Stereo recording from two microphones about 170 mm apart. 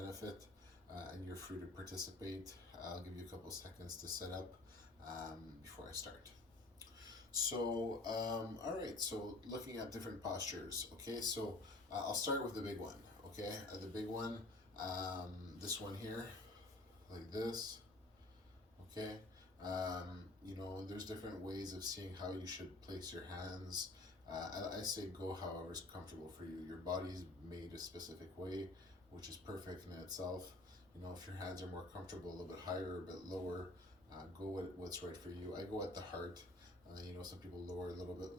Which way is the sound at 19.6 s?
20° right (ahead or behind).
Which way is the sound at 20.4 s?
25° right (ahead or behind).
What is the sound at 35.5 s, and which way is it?
Speech, 25° right (ahead or behind).